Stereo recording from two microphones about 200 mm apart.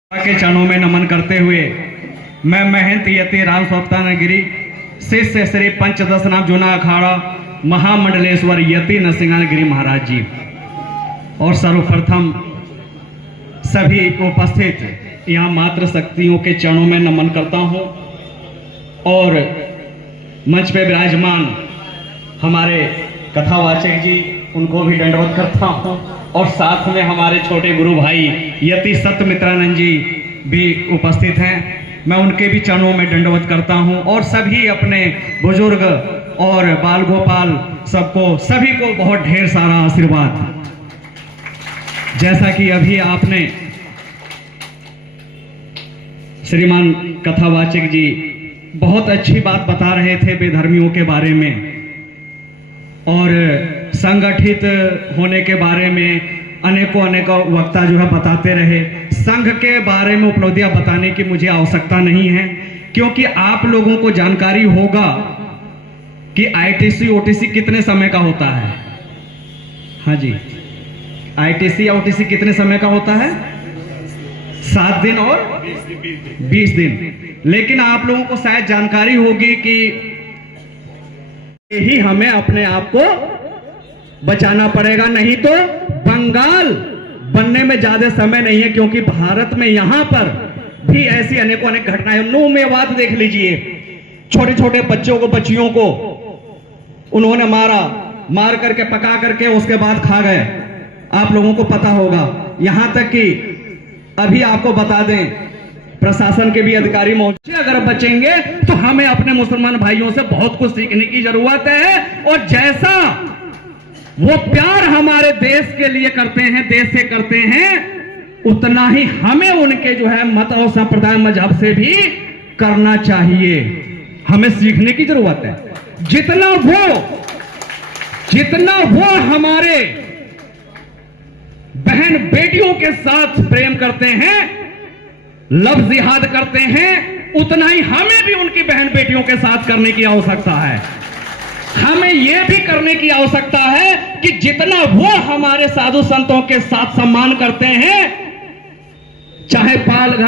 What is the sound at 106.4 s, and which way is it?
A man's voice, 55° right (ahead or behind).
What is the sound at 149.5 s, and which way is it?
A man's voice, 45° right (ahead or behind).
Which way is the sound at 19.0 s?
45° right (ahead or behind).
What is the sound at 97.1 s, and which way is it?
Speech, 40° right (ahead or behind).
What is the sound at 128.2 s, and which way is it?
A man's voice, 55° right (ahead or behind).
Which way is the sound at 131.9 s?
55° right (ahead or behind).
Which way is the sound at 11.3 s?
55° right (ahead or behind).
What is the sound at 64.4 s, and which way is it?
A man's voice, 55° right (ahead or behind).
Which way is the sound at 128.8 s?
55° right (ahead or behind).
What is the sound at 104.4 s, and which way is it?
Speech, 45° right (ahead or behind).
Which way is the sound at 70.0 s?
55° right (ahead or behind).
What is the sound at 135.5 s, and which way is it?
A man's voice, 60° right (ahead or behind).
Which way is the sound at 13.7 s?
55° right (ahead or behind).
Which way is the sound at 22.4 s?
25° right (ahead or behind).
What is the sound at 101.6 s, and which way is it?
A man's voice, 50° right (ahead or behind).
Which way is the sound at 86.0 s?
60° right (ahead or behind).